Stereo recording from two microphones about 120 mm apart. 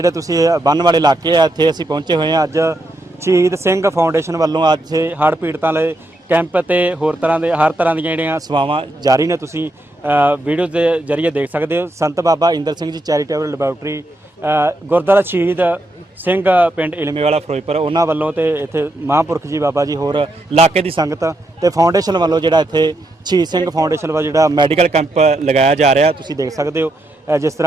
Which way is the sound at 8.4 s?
40° right (ahead or behind).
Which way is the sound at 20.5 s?
60° right (ahead or behind).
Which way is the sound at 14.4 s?
20° right (ahead or behind).